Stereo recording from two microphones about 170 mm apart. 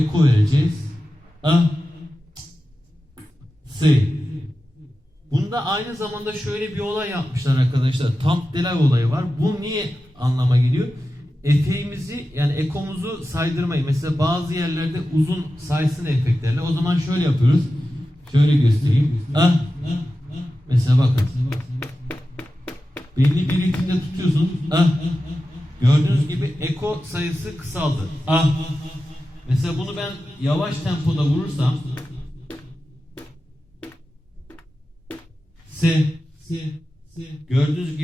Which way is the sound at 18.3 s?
25° right (ahead or behind).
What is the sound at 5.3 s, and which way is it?
A man's voice, 20° right (ahead or behind).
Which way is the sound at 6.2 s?
10° right (ahead or behind).